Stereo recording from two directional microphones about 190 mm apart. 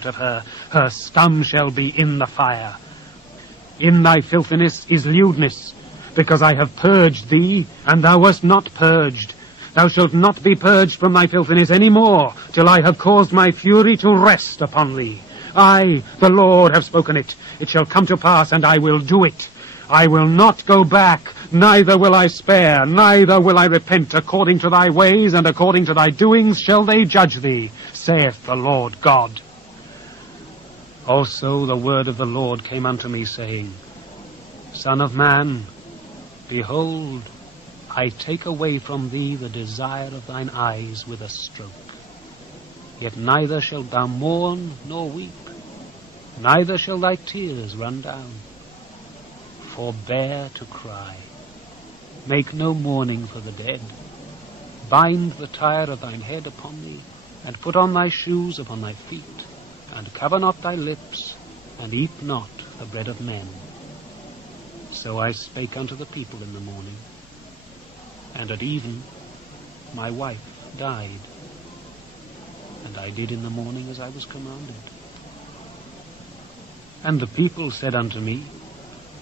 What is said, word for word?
of her, her scum shall be in the fire. In thy filthiness is lewdness, because I have purged thee, and thou wast not purged. Thou shalt not be purged from thy filthiness any more, till I have caused my fury to rest upon thee. I, the Lord, have spoken it. It shall come to pass, and I will do it. I will not go back, neither will I spare, neither will I repent. According to thy ways and according to thy doings shall they judge thee, saith the Lord God. Also the word of the Lord came unto me, saying, Son of man, behold, I take away from thee the desire of thine eyes with a stroke. Yet neither shalt thou mourn nor weep, neither shall thy tears run down. Forbear to cry. Make no mourning for the dead. Bind the tire of thine head upon thee, and put on thy shoes upon thy feet, and cover not thy lips, and eat not the bread of men. So I spake unto the people in the morning, and at even my wife died. And I did in the morning as I was commanded. And the people said unto me,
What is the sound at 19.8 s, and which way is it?
A man's voice, 20° left (ahead or behind).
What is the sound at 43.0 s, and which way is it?
A man's voice, 20° left (ahead or behind).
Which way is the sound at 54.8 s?
20° left (ahead or behind).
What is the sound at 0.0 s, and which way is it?
A man's voice, 20° left (ahead or behind).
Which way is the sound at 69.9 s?
20° left (ahead or behind).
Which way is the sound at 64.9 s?
15° left (ahead or behind).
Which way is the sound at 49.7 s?
20° left (ahead or behind).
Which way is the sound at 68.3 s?
25° left (ahead or behind).